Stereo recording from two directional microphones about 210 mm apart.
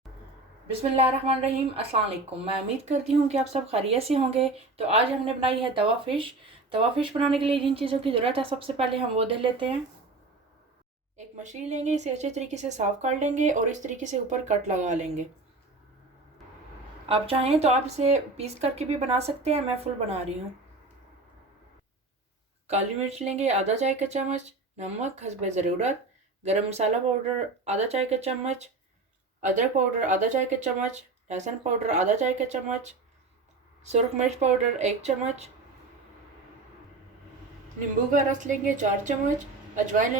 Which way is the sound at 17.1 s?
25° right (ahead or behind).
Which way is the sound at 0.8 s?
30° right (ahead or behind).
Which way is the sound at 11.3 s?
35° right (ahead or behind).